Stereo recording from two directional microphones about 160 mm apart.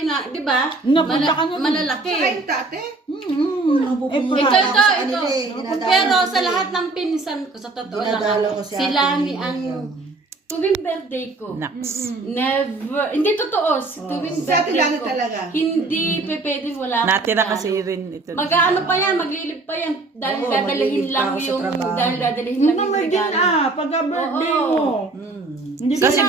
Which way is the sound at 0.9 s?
30° left (ahead or behind).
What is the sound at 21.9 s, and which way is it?
A woman's voice, 15° left (ahead or behind).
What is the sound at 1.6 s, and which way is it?
A woman's voice, centre (ahead or behind).